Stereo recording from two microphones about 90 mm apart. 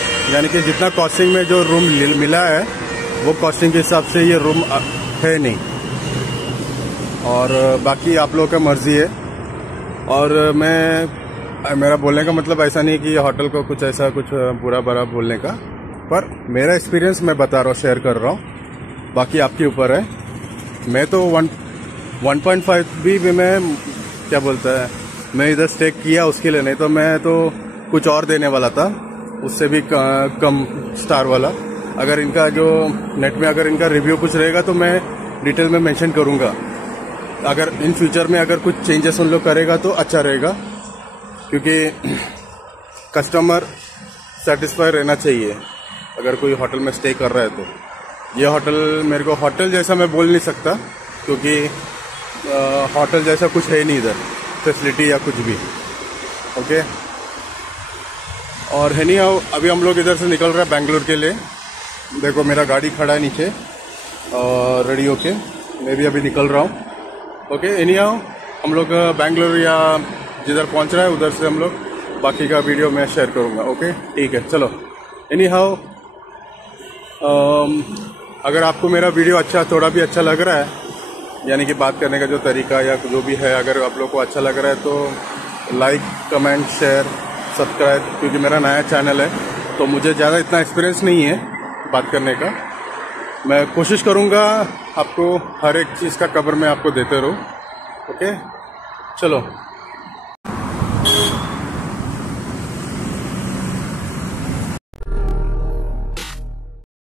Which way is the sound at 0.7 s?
30° left (ahead or behind).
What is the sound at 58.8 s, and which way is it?
Speech, 15° left (ahead or behind).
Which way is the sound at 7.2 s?
25° left (ahead or behind).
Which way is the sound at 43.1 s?
25° left (ahead or behind).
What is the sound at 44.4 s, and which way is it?
A man's voice, 25° left (ahead or behind).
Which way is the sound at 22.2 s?
25° left (ahead or behind).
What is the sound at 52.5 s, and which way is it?
A man's voice, 35° left (ahead or behind).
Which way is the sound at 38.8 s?
40° left (ahead or behind).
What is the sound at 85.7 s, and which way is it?
A man's voice, 20° left (ahead or behind).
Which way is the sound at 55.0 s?
25° left (ahead or behind).